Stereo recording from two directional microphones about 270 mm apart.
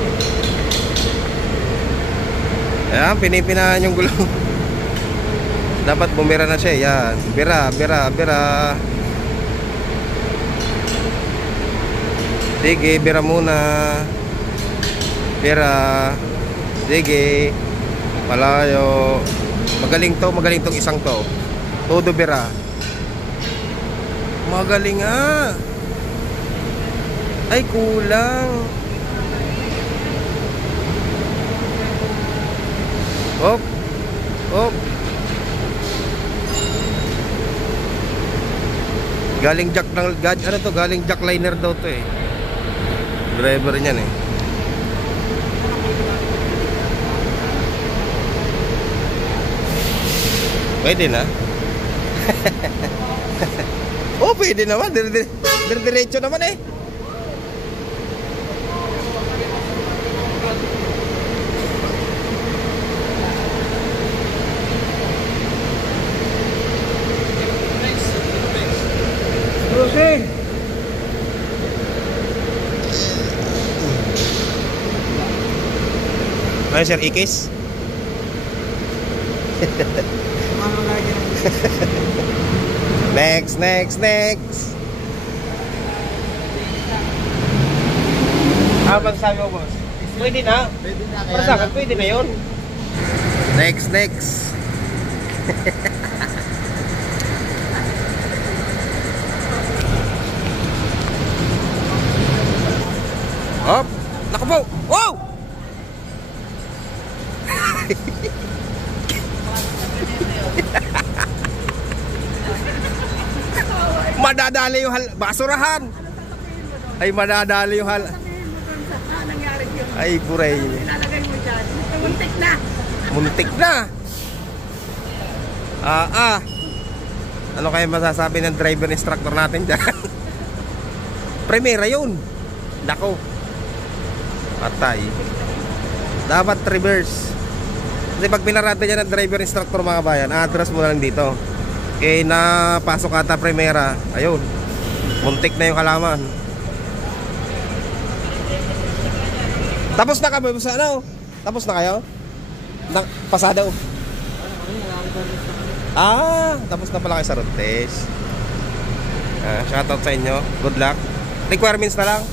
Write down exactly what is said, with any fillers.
Ayan, pinipinahan yung gulong. Dapat bumira na siya. Yan, bira, bira, bira. Sige, bira muna. Bira. Sige. Malayo. Magaling to, magaling tong isang to. Todo bira. Magaling nga. Ay, kulang. Hop. Hop. Galing jack ng ano to, galing jack liner daw to eh. Driver niyan eh. Pwede na. Oh, pwede naman. Dire-diretso naman eh. Cruising. Ano sir, ikis? Next, next, next. Ano bang sabi mo, boss? Pwede na. Pwede na. Para sa akin, pwede na yun. Next, next. Hop. Naku po. Wow! Madadali yung hal basurahan. Ay, madadali yung hal. Ay, buray. Ilalagay mo dyan. Muntik na. Muntik na. Ah, ah. Ano kaya masasabi ng driver instructor natin dyan? Primera yun. Nako. Patay. Dapat reverse. Kasi pag pinarada niya ng driver instructor mga bayan, address mo lang dito. Eh, napasok ata primera. Ayun. Muntik na yung halaman. Tapos na kami sa ano? Tapos na kayo? Na, pasado. Ah, tapos na pala kayo sa road test. Ah, shoutout sa inyo. Good luck. Requirements na lang.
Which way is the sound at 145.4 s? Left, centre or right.
Centre.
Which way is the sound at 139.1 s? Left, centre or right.
Centre.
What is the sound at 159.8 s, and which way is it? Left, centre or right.
Speech, centre.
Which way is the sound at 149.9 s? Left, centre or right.
Centre.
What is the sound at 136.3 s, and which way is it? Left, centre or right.
Speech, centre.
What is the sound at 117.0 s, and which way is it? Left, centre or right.
Speech, centre.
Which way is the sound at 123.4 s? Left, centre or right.
Centre.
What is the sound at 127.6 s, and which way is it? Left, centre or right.
Speech, centre.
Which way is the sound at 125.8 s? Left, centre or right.
Centre.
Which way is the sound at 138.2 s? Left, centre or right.
Centre.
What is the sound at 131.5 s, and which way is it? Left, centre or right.
Speech, centre.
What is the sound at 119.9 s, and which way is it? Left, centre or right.
Speech, centre.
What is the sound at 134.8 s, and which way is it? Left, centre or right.
Speech, centre.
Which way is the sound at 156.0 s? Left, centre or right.
Left.